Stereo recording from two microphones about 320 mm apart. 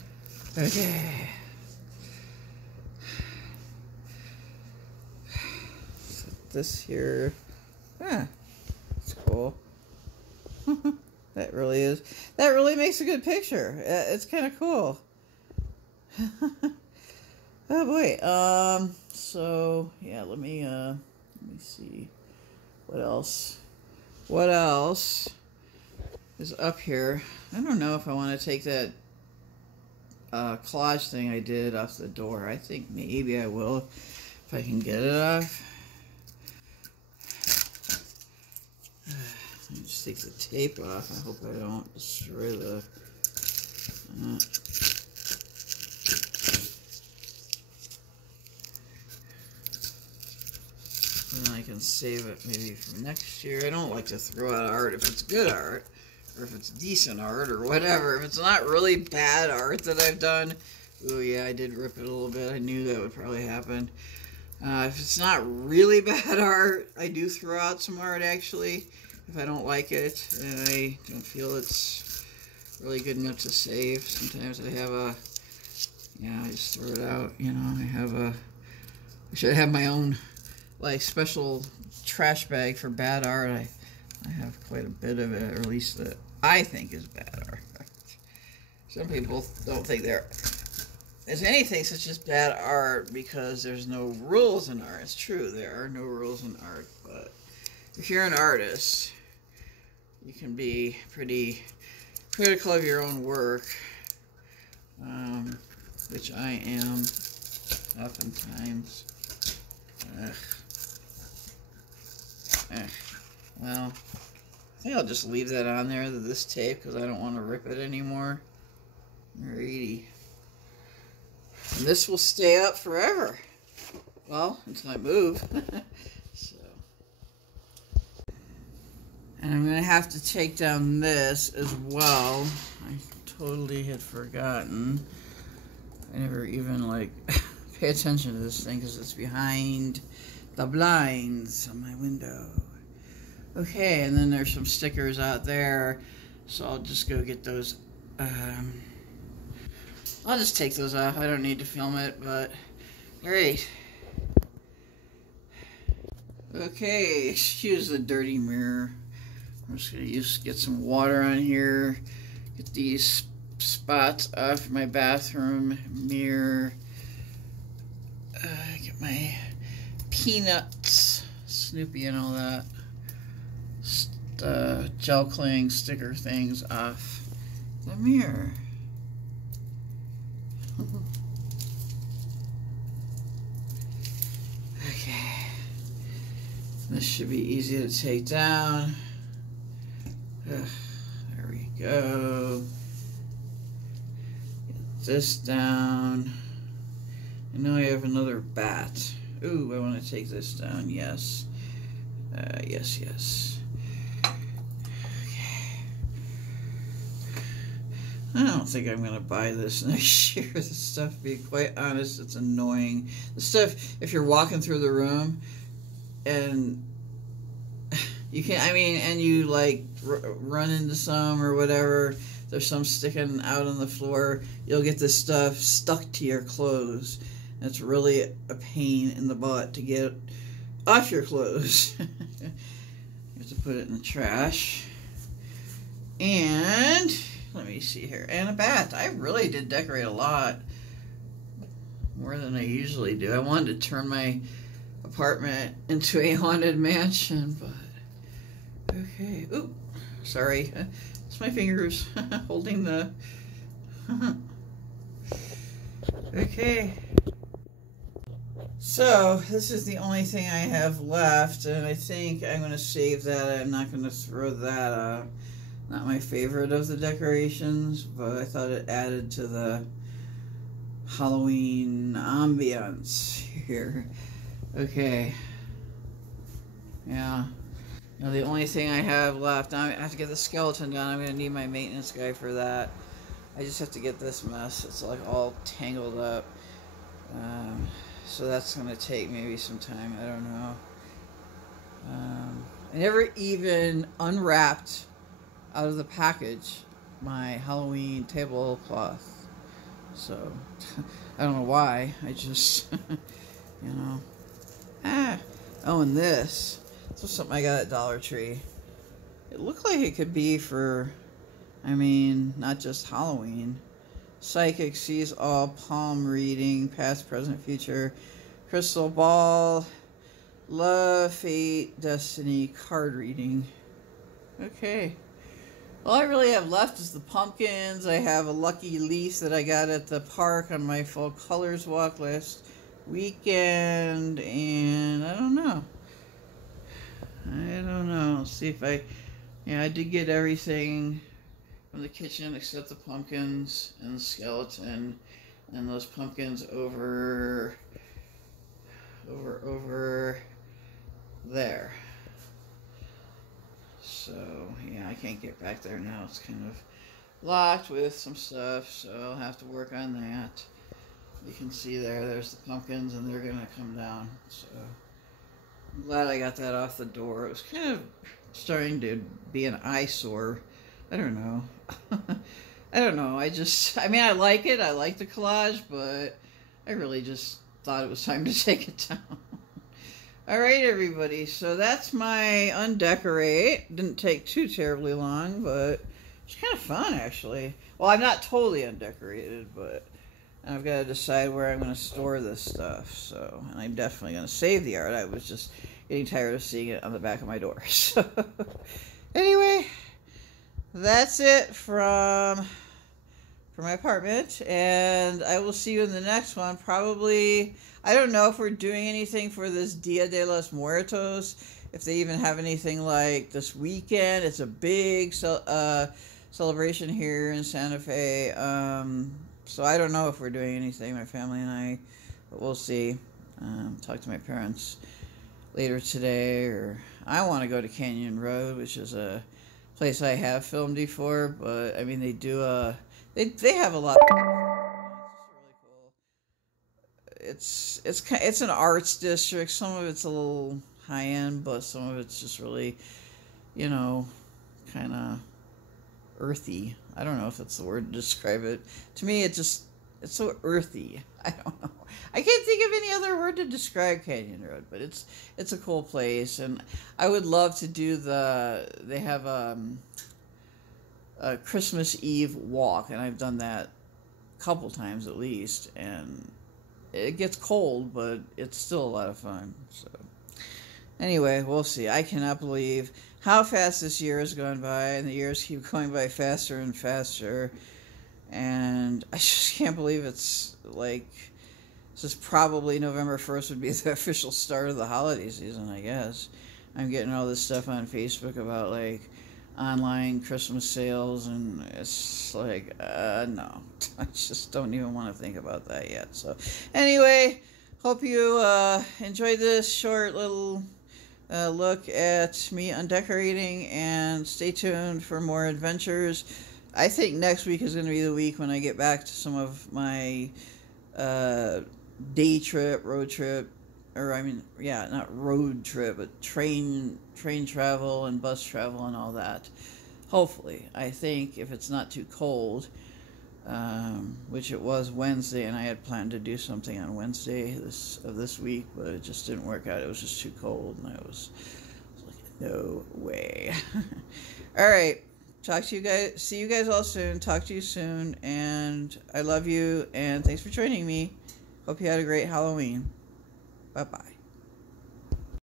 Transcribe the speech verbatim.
Okay. So this here, ah, it's cool. That really is. That really makes a good picture. It's kind of cool. Oh boy. Um. So yeah. Let me. Uh. Let me see. What else? What else is up here? I don't know if I want to take that uh, collage thing I did off the door. I think maybe I will if I can get it off. Let me just take the tape off. I hope I don't destroy the... Uh, and I can save it maybe for next year. I don't like to throw out art if it's good art, or if it's decent art, or whatever. If it's not really bad art that I've done, oh yeah, I did rip it a little bit. I knew that would probably happen. Uh, if it's not really bad art, I do throw out some art, actually, if I don't like it, and I don't feel it's really good enough to save. Sometimes I have a, yeah, I just throw it out, you know. I have a, I should have my own, like, special trash bag for bad art. I, I have quite a bit of it, or at least that I think is bad art. Some people don't think there is anything such as bad art because there's no rules in art. It's true, there are no rules in art, but if you're an artist, you can be pretty critical of your own work, um, which I am oftentimes. Ugh. Ugh. Well, I think I'll just leave that on there, this tape, because I don't want to rip it anymore. Alrighty. And this will stay up forever. Well, until I move. So. And I'm going to have to take down this as well. I totally had forgotten. I never even, like, pay attention to this thing because it's behind the blinds on my window. Okay, and then there's some stickers out there, so I'll just go get those. Um, I'll just take those off. I don't need to film it, but great. Okay, excuse the dirty mirror. I'm just gonna use get some water on here, get these spots off my bathroom mirror. Uh, get my Peanuts, Snoopy, and all that uh, gel cling sticker things off the mirror. Okay, this should be easy to take down. Ugh, there we go. Get this down. And now I have another bat. Ooh, I want to take this down. Yes. Uh, yes, yes. Okay. I don't think I'm going to buy this next year. This stuff, to be quite honest, it's annoying. The stuff, if you're walking through the room and you can, I mean, and you like r run into some or whatever, there's some sticking out on the floor, you'll get this stuff stuck to your clothes. It's really a pain in the butt to get off your clothes. You have to put it in the trash. And let me see here. And a bat. I really did decorate a lot. More than I usually do. I wanted to turn my apartment into a haunted mansion, but okay. Ooh, sorry. It's my fingers holding the... Okay. So, this is the only thing I have left, and I think I'm going to save that. I'm not going to throw that out. Not my favorite of the decorations, but I thought it added to the Halloween ambiance here. Okay. Yeah. Now, the only thing I have left, now I have to get the skeleton done. I'm going to need my maintenance guy for that. I just have to get this mess. It's like all tangled up. Um... So that's going to take maybe some time. I don't know. Um, I never even unwrapped out of the package my Halloween tablecloth. So, I don't know why. I just, you know. Ah. Oh, and this. This was something I got at Dollar Tree. It looked like it could be for, I mean, not just Halloween. Psychic sees all, palm reading, past, present, future, crystal ball, love, fate, destiny, card reading. Okay. All I really have left is the pumpkins. I have a lucky leaf that I got at the park on my Fall Colors walk last weekend, and I don't know. I don't know. Let's see if I, yeah, I did get everything from the kitchen except the pumpkins and the skeleton, and those pumpkins over, over, over there. So, yeah, I can't get back there now. It's kind of locked with some stuff, so I'll have to work on that. You can see there, there's the pumpkins, and they're going to come down. So, I'm glad I got that off the door. It was kind of starting to be an eyesore. I don't know. I don't know. I just, I mean, I like it. I like the collage, but I really just thought it was time to take it down. All right, everybody. So that's my undecorate. Didn't take too terribly long, but it's kind of fun, actually. Well, I'm not totally undecorated, but I've got to decide where I'm going to store this stuff. So, and I'm definitely going to save the art. I was just getting tired of seeing it on the back of my door. So, anyway, that's it from, from my apartment. And I will see you in the next one. Probably, I don't know if we're doing anything for this Dia de los Muertos. If they even have anything like this weekend. It's a big uh, celebration here in Santa Fe. Um... So I don't know if we're doing anything, my family and I, but we'll see. Um, talk to my parents later today, or I want to go to Canyon Road, which is a place I have filmed before, but I mean they do a, they they have a lot of, it's really cool. It's it's it's an arts district. Some of it's a little high end, but some of it's just really, you know, kind of earthy. I don't know if that's the word to describe it. To me, it just, it's so earthy. I don't know. I can't think of any other word to describe Canyon Road, but it's it's a cool place, and I would love to do the, they have um, a Christmas Eve walk, and I've done that a couple times at least, and it gets cold, but it's still a lot of fun. So anyway, we'll see. I cannot believe how fast this year has gone by, and the years keep going by faster and faster, and I just can't believe it's like, this is probably November first would be the official start of the holiday season, I guess. I'm getting all this stuff on Facebook about, like, online Christmas sales, and it's like, uh, no. I just don't even want to think about that yet. So, anyway, hope you uh, enjoyed this short little uh, look at me undecorating, and stay tuned for more adventures. I think next week is going to be the week when I get back to some of my uh, day trip, road trip, or I mean, yeah, not road trip, but train train travel and bus travel and all that. Hopefully. I think if it's not too cold, um, which it was Wednesday, and I had planned to do something on Wednesday this of this week, but it just didn't work out. It was just too cold, and I was, I was like, no way. All right. Talk to you guys. See you guys all soon. Talk to you soon. And I love you. And thanks for joining me. Hope you had a great Halloween. Bye-bye.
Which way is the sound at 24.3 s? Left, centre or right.
Centre.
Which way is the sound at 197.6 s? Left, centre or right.
Centre.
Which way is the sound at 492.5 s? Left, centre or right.
Centre.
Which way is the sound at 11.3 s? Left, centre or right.
Centre.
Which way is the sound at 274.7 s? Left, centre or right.
Centre.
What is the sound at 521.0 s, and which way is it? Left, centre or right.
Speech, centre.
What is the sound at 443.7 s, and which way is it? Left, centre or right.
Speech, right.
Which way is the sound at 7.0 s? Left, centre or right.
Centre.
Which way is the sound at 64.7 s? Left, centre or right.
Centre.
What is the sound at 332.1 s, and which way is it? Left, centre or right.
Speech, right.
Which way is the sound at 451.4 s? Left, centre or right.
Right.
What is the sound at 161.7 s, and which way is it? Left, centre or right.
Speech, right.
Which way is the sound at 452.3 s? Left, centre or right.
Centre.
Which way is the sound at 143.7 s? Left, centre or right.
Centre.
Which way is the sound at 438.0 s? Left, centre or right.
Centre.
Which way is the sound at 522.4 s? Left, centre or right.
Right.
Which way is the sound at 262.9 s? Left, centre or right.
Right.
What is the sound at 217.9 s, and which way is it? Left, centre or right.
Speech, centre.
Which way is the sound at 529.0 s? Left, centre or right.
Right.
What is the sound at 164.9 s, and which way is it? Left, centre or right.
Speech, right.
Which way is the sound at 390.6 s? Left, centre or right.
Centre.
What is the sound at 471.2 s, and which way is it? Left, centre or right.
Speech, centre.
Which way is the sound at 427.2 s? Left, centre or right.
Centre.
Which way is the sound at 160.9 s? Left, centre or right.
Centre.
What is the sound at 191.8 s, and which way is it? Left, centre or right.
Speech, centre.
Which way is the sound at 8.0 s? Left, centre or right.
Centre.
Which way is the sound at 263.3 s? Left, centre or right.
Centre.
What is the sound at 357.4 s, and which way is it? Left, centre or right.
Speech, centre.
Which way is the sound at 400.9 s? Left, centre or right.
Centre.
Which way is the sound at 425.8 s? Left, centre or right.
Centre.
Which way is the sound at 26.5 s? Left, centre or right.
Centre.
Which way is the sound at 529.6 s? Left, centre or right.
Centre.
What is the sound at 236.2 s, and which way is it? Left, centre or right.
Speech, centre.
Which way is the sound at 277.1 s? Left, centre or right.
Centre.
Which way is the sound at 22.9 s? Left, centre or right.
Right.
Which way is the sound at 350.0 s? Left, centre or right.
Centre.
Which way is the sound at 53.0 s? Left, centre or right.
Centre.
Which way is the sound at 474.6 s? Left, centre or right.
Centre.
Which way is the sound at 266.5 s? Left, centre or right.
Centre.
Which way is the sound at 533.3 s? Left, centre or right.
Centre.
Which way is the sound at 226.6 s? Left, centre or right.
Right.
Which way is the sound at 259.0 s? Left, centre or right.
Centre.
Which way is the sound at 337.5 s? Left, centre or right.
Centre.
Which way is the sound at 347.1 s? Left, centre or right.
Centre.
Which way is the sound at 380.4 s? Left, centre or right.
Centre.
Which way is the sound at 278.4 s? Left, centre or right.
Centre.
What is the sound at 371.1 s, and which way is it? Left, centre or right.
Speech, centre.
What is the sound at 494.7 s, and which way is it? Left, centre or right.
Speech, centre.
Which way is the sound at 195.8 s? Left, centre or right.
Right.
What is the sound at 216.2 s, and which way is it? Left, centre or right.
Speech, centre.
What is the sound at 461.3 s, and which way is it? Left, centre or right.
Speech, right.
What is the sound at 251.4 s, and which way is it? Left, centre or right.
Speech, centre.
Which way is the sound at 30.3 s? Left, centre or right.
Centre.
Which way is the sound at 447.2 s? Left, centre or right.
Right.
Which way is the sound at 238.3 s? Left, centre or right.
Centre.